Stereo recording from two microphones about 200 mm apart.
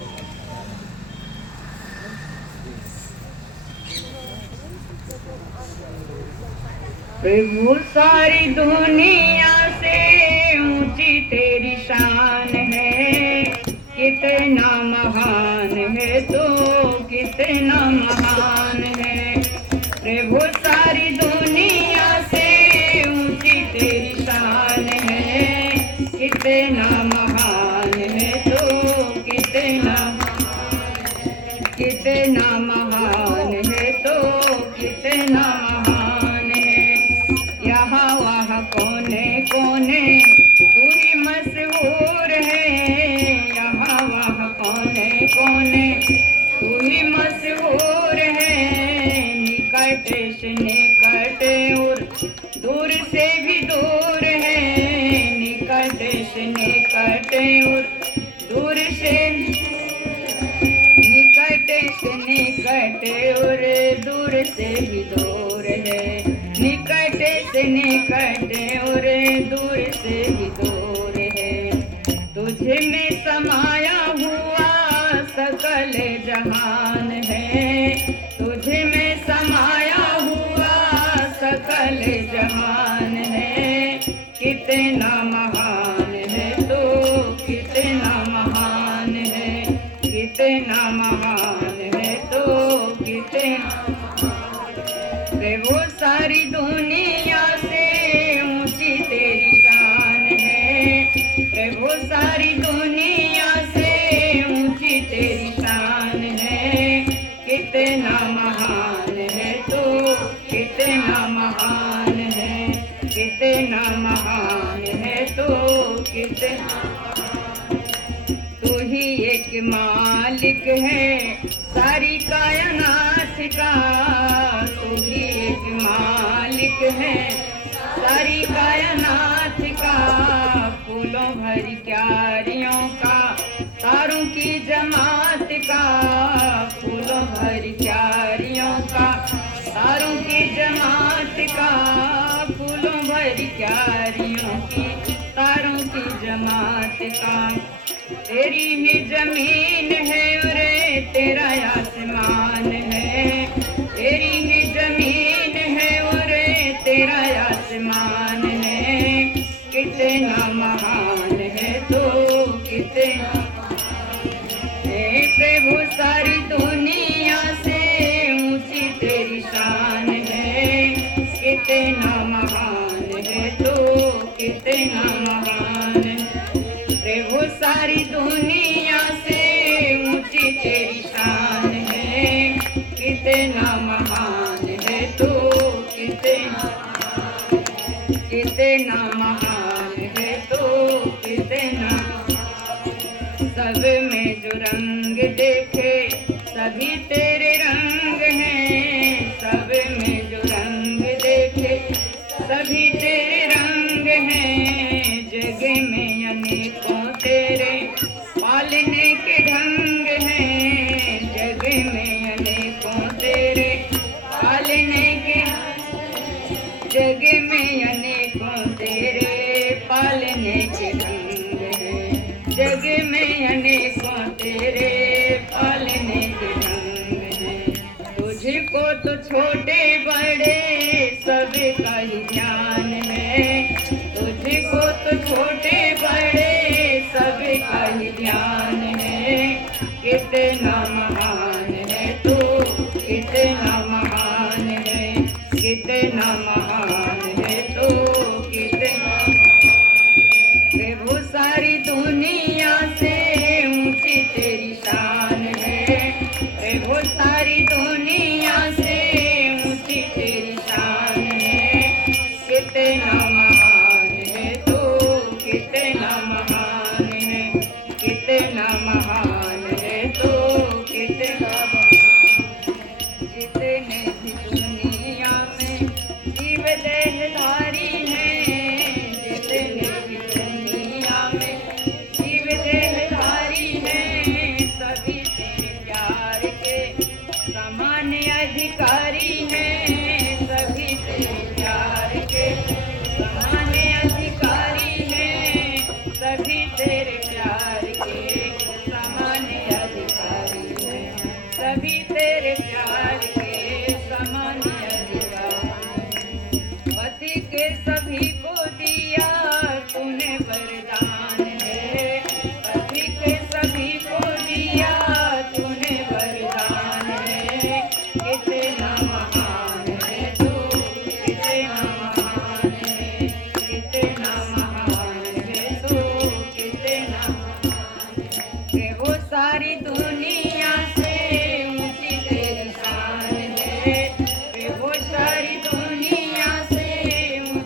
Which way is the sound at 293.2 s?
45° right (ahead or behind).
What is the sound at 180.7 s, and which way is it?
Music, 45° right (ahead or behind).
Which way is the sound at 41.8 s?
45° right (ahead or behind).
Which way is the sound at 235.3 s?
45° right (ahead or behind).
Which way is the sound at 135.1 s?
45° right (ahead or behind).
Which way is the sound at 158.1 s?
45° right (ahead or behind).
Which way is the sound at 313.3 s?
45° right (ahead or behind).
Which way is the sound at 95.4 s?
45° right (ahead or behind).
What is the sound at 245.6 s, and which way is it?
Music, 50° right (ahead or behind).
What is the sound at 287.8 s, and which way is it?
Music, 45° right (ahead or behind).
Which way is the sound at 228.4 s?
50° right (ahead or behind).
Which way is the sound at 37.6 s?
45° right (ahead or behind).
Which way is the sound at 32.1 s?
45° right (ahead or behind).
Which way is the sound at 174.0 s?
45° right (ahead or behind).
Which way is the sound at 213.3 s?
45° right (ahead or behind).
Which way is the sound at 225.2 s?
45° right (ahead or behind).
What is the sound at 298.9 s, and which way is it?
Music, 45° right (ahead or behind).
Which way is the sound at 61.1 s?
45° right (ahead or behind).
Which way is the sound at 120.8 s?
45° right (ahead or behind).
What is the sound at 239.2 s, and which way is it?
Music, 45° right (ahead or behind).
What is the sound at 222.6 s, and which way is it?
Music, 50° right (ahead or behind).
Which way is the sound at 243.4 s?
50° right (ahead or behind).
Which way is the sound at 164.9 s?
45° right (ahead or behind).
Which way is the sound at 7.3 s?
50° right (ahead or behind).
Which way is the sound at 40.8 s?
50° right (ahead or behind).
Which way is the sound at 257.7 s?
45° right (ahead or behind).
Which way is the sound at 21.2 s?
45° right (ahead or behind).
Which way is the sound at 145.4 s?
45° right (ahead or behind).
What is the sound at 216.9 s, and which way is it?
Music, 45° right (ahead or behind).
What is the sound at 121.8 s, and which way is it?
Music, 45° right (ahead or behind).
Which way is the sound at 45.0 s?
50° right (ahead or behind).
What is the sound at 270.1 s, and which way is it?
Music, 45° right (ahead or behind).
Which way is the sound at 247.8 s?
45° right (ahead or behind).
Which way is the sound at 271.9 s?
45° right (ahead or behind).